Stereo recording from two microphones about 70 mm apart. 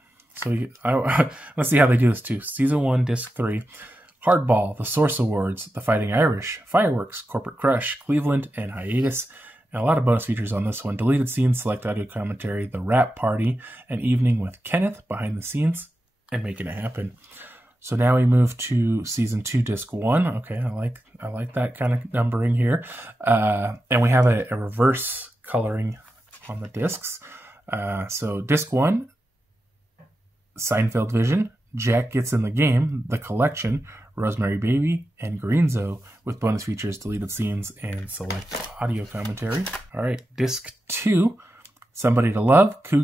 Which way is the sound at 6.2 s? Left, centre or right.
Right.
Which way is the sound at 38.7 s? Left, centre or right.
Right.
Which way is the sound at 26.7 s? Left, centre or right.
Right.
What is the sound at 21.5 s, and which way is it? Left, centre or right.
Speech, right.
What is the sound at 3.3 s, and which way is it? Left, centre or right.
Speech, right.